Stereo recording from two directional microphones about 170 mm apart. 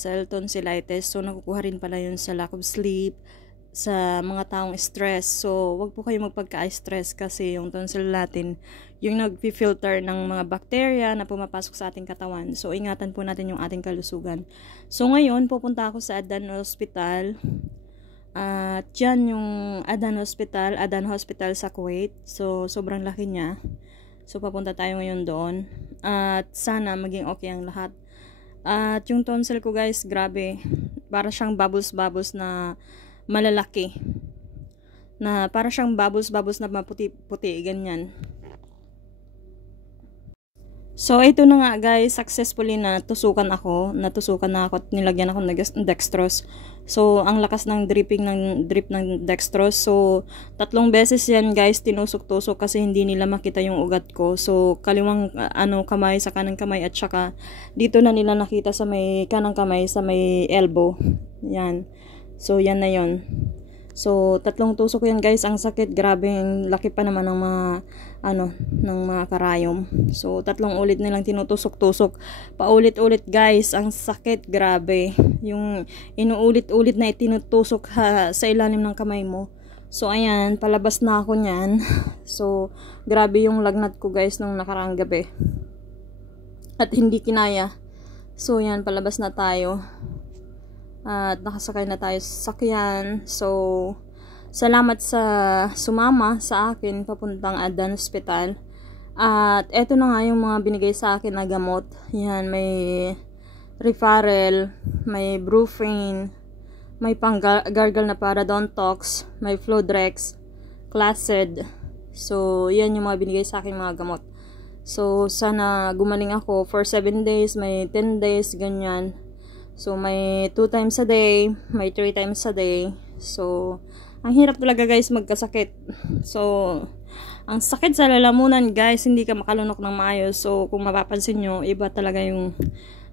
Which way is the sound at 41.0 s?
40° left (ahead or behind).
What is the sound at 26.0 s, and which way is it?
A woman's voice, 50° left (ahead or behind).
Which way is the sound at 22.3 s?
40° left (ahead or behind).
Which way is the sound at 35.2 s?
45° left (ahead or behind).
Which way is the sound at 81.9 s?
25° left (ahead or behind).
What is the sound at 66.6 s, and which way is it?
A woman's voice, 40° left (ahead or behind).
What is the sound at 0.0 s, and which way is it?
Speech, 45° left (ahead or behind).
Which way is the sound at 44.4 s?
40° left (ahead or behind).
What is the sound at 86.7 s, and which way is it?
Speech, 25° left (ahead or behind).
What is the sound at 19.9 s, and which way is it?
Speech, 40° left (ahead or behind).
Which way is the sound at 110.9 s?
25° left (ahead or behind).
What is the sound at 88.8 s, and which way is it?
A woman's voice, 25° left (ahead or behind).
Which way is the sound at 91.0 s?
25° left (ahead or behind).